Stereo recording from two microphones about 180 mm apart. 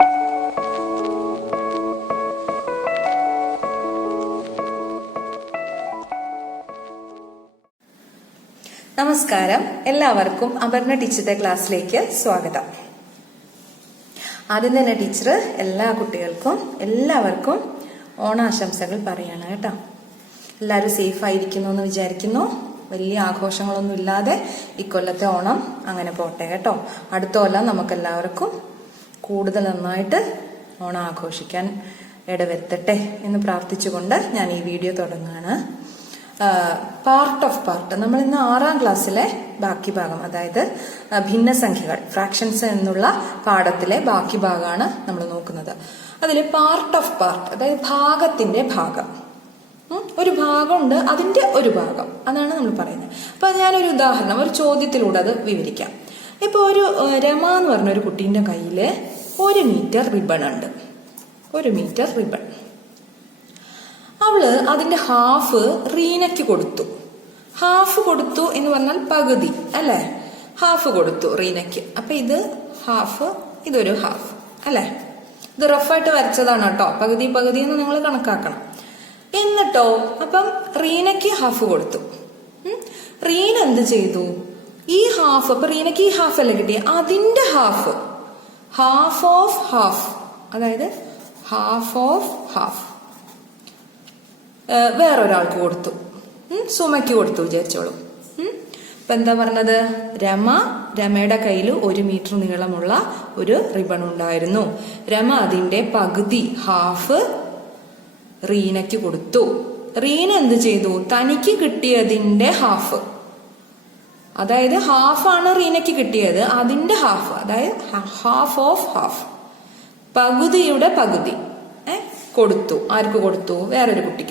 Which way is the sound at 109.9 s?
30° right (ahead or behind).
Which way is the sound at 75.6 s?
25° right (ahead or behind).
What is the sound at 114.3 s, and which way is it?
A woman's voice, 30° right (ahead or behind).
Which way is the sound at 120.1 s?
35° right (ahead or behind).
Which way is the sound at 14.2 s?
15° right (ahead or behind).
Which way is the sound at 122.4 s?
35° right (ahead or behind).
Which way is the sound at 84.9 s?
35° right (ahead or behind).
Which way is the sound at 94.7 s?
25° right (ahead or behind).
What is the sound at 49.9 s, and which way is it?
A woman's voice, 30° right (ahead or behind).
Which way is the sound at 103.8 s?
40° right (ahead or behind).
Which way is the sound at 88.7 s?
40° right (ahead or behind).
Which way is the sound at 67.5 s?
40° right (ahead or behind).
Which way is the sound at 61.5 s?
30° right (ahead or behind).